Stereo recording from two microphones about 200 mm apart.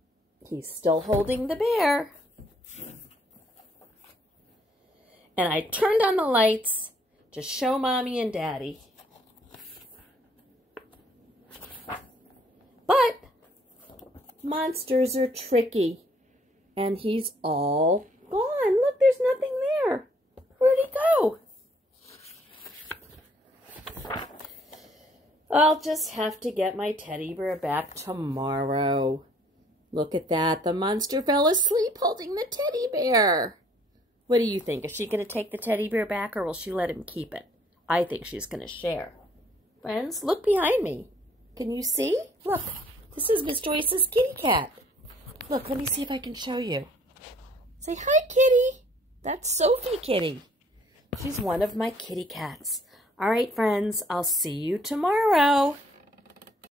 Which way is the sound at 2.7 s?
35° left (ahead or behind).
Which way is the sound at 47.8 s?
35° right (ahead or behind).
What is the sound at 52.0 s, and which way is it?
A woman's voice, centre (ahead or behind).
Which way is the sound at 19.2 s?
Centre (ahead or behind).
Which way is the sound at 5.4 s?
5° right (ahead or behind).